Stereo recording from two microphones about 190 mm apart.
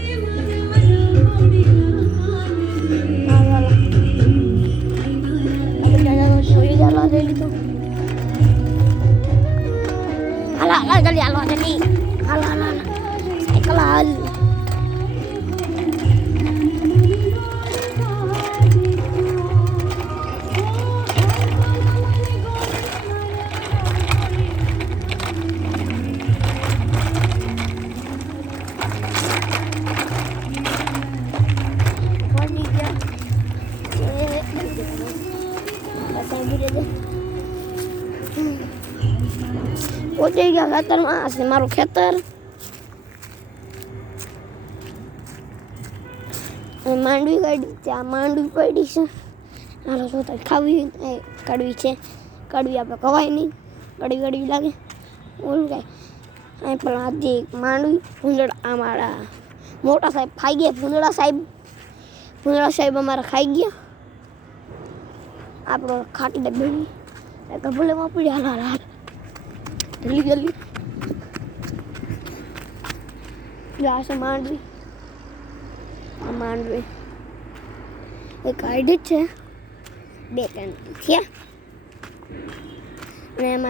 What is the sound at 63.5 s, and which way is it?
Speech, 20° right (ahead or behind).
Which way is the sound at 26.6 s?
5° right (ahead or behind).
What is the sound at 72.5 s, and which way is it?
Walk, 5° right (ahead or behind).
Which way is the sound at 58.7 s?
55° right (ahead or behind).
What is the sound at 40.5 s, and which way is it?
A woman's voice, 15° left (ahead or behind).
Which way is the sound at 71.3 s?
15° right (ahead or behind).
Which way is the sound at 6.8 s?
10° left (ahead or behind).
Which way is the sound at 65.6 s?
30° right (ahead or behind).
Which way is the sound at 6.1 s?
30° left (ahead or behind).